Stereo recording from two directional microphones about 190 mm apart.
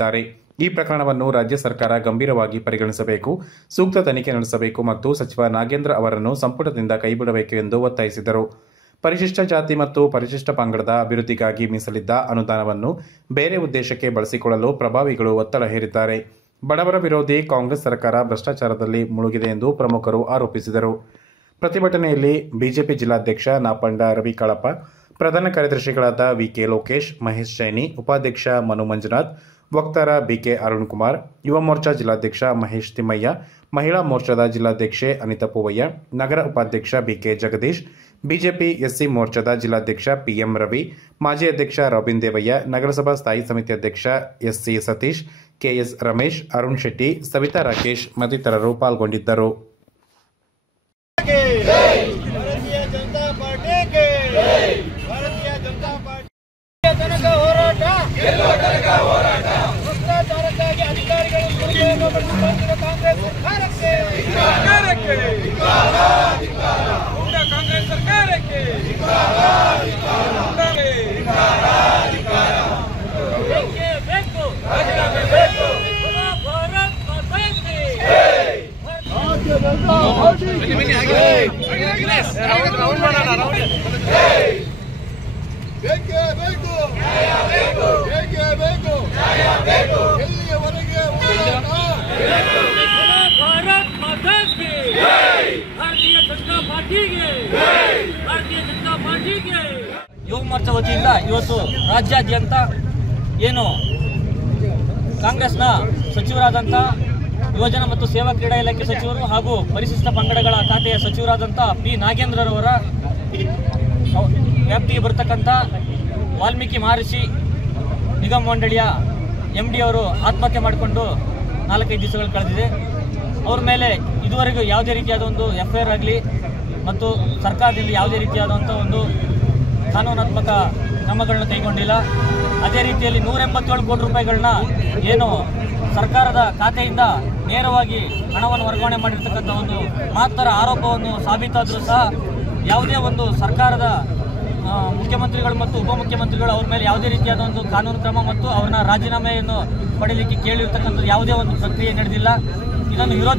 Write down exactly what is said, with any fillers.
ಈ ಪ್ರಕರಣವನ್ನು ರಾಜ್ಯ ಸರ್ಕಾರ ಗಂಭೀರವಾಗಿ ಪರಿಗಣಿಸಬೇಕು, ಸೂಕ್ತ ತನಿಖೆ ನಡೆಸಬೇಕು ಮತ್ತು ಸಚಿವ ನಾಗೇಂದ್ರ ಅವರನ್ನು ಸಂಪುಟದಿಂದ ಕೈಬಿಡಬೇಕು ಎಂದು ಒತ್ತಾಯಿಸಿದರು. ಪರಿಶಿಷ್ಟ ಜಾತಿ ಮತ್ತು ಪರಿಶಿಷ್ಟ ಪಂಗಡದ ಅಭಿವೃದ್ಧಿಗಾಗಿ ಮೀಸಲಿದ್ದ ಅನುದಾನವನ್ನು ಬೇರೆ ಉದ್ದೇಶಕ್ಕೆ ಬಳಸಿಕೊಳ್ಳಲು ಪ್ರಭಾವಿಗಳು ಒತ್ತಡ ಹೇರಿದ್ದಾರೆ. ಬಡವರ ವಿರೋಧಿ ಕಾಂಗ್ರೆಸ್ ಸರ್ಕಾರ ಭ್ರಷ್ಟಾಚಾರದಲ್ಲಿ ಮುಳುಗಿದೆ ಎಂದು ಪ್ರಮುಖರು ಆರೋಪಿಸಿದರು. ಪ್ರತಿಭಟನೆಯಲ್ಲಿ ಬಿಜೆಪಿ ಜಿಲ್ಲಾಧ್ಯಕ್ಷ ನಾಪಂಡ ರವಿ ಕಾಳಪ್ಪ, ಪ್ರಧಾನ ಕಾರ್ಯದರ್ಶಿಗಳಾದ ವಿಕೆ ಲೋಕೇಶ್, ಮಹೇಶ್ ಜೈನಿ, ಉಪಾಧ್ಯಕ್ಷ ಮನು ಮಂಜುನಾಥ್, ವಕ್ತಾರ ಬಿಕೆ ಅರುಣ್ ಕುಮಾರ್, ಯುವ ಮೋರ್ಚಾ ಜಿಲ್ಲಾಧ್ಯಕ್ಷ ಮಹೇಶ್ ತಿಮ್ಮಯ್ಯ, ಮಹಿಳಾ ಮೋರ್ಚಾದ ಜಿಲ್ಲಾಧ್ಯಕ್ಷೆ ಅನಿತಾ ಪೂವಯ್ಯ, ನಗರ ಉಪಾಧ್ಯಕ್ಷ ಬಿಕೆ ಜಗದೀಶ್, ಬಿಜೆಪಿ ಎಸ್ಸಿ ಮೋರ್ಚಾದ ಜಿಲ್ಲಾಧ್ಯಕ್ಷ ಪಿಎಂ ರವಿ, ಮಾಜಿ ಅಧ್ಯಕ್ಷ ರಾಬಿನ್ ದೇವಯ್ಯ, ನಗರಸಭಾ ಸ್ಥಾಯಿ ಸಮಿತಿ ಅಧ್ಯಕ್ಷ ಎಸ್ಸಿ ಸತೀಶ್, ಕೆಎಸ್ ರಮೇಶ್, ಅರುಣ್ ಶೆಟ್ಟಿ, ಸವಿತಾ ರಾಕೇಶ್ ಮತ್ತಿತರರು ಪಾಲ್ಗೊಂಡಿದ್ದರು. ಭ್ರಷ್ಟಾಚಾರಕ್ಕಾಗಿ ಅಧಿಕಾರಿಗಳು ಕಾಂಗ್ರೆಸ್ ಸರ್ಕಾರಕ್ಕೆ ಕಾಂಗ್ರೆಸ್ ಸರ್ಕಾರಕ್ಕೆ ಎಲ್ಲಿಯವರೆಗೆ ಭಾರತ್ ಮಾತಾ ಕಿ ಭಾರತೀಯ ಜನತಾ ಪಾರ್ಟಿಗೆ ಭಾರತೀಯ ಜನತಾ ಪಾರ್ಟಿಗೆ ಯುವ ಮೋರ್ಚಾ ವತಿಯಿಂದ ಇವತ್ತು ರಾಜ್ಯಾದ್ಯಂತ ಏನು ಕಾಂಗ್ರೆಸ್ನ ಸಚಿವರಾದಂಥ ಯುವಜನ ಮತ್ತು ಸೇವಾ ಕ್ರೀಡಾ ಇಲಾಖೆ ಸಚಿವರು ಹಾಗೂ ಪರಿಶಿಷ್ಟ ಪಂಗಡಗಳ ಖಾತೆಯ ಸಚಿವರಾದಂಥ ಪಿ ನಾಗೇಂದ್ರರವರ ವ್ಯಾಪ್ತಿಗೆ ಬರ್ತಕ್ಕಂಥ ವಾಲ್ಮೀಕಿ ಮಹರ್ಷಿ ನಿಗಮ ಮಂಡಳಿಯ ಎಂ ಡಿ ಅವರು ಆತ್ಮಹತ್ಯೆ ಮಾಡಿಕೊಂಡು ನಾಲ್ಕೈದು ದಿವಸಗಳು ಕಳೆದಿದೆ. ಅವ್ರ ಮೇಲೆ ಇದುವರೆಗೂ ಯಾವುದೇ ರೀತಿಯಾದ ಒಂದು ಎಫ್ ಐ ಆರ್ ಆಗಲಿ ಮತ್ತು ಸರ್ಕಾರದಿಂದ ಯಾವುದೇ ರೀತಿಯಾದಂಥ ಒಂದು ಕಾನೂನಾತ್ಮಕ ಕ್ರಮಗಳನ್ನ ಕೈಗೊಂಡಿಲ್ಲ. ಅದೇ ರೀತಿಯಲ್ಲಿ ನೂರ ಎಂಬತ್ತೇಳು ಕೋಟಿ ರೂಪಾಯಿಗಳನ್ನ ಏನು ಸರ್ಕಾರದ ಖಾತೆಯಿಂದ ನೇರವಾಗಿ ಹಣವನ್ನು ವರ್ಗಾವಣೆ ಮಾಡಿರ್ತಕ್ಕಂಥ ಒಂದು ಮಹತ್ತರ ಆರೋಪವನ್ನು ಸಾಬೀತಾದರೂ ಸಹ ಯಾವುದೇ ಒಂದು ಸರ್ಕಾರದ ಮುಖ್ಯಮಂತ್ರಿಗಳು ಮತ್ತು ಉಪಮುಖ್ಯಮಂತ್ರಿಗಳು ಅವ್ರ ಮೇಲೆ ಯಾವುದೇ ರೀತಿಯಾದ ಒಂದು ಕಾನೂನು ಕ್ರಮ ಮತ್ತು ಅವ್ರನ್ನ ರಾಜೀನಾಮೆಯನ್ನು ಪಡೆಯಲಿಕ್ಕೆ ಕೇಳಿರ್ತಕ್ಕಂಥದ್ದು ಯಾವುದೇ ಒಂದು ಪ್ರಕ್ರಿಯೆ ನಡೆದಿಲ್ಲ. ಇದನ್ನು ವಿರೋಧ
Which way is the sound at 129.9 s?
35° left (ahead or behind).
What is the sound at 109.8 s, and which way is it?
Speech, 35° left (ahead or behind).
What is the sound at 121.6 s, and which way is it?
Speech, 35° left (ahead or behind).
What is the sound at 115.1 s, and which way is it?
Speech, 30° left (ahead or behind).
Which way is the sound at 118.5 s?
30° left (ahead or behind).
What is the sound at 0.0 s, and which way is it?
Speech, 20° right (ahead or behind).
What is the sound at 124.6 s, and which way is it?
Speech, 35° left (ahead or behind).